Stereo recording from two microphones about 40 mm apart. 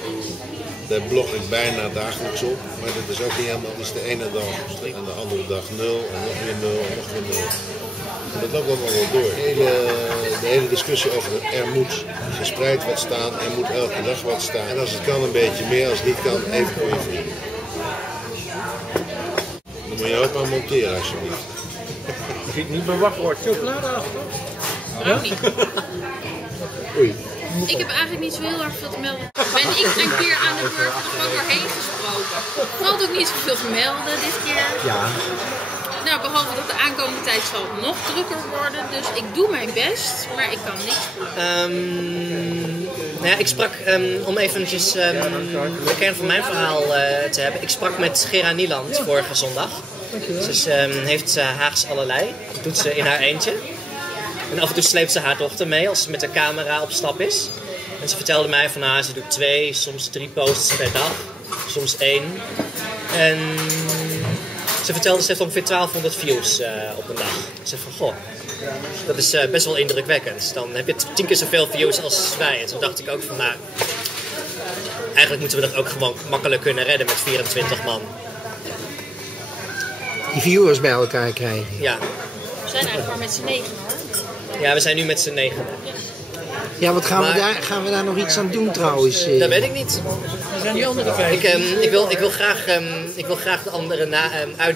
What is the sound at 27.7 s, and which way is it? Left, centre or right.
Speech, centre.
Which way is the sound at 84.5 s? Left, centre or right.
Centre.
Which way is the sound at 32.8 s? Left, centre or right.
Centre.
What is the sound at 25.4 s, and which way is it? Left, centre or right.
Speech, left.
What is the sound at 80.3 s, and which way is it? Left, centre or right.
A man's voice, centre.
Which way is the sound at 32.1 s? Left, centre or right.
Left.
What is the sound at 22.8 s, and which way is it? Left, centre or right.
Speech, right.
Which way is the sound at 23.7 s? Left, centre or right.
Left.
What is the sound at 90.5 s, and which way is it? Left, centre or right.
Speech, left.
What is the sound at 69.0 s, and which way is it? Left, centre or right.
Speech, centre.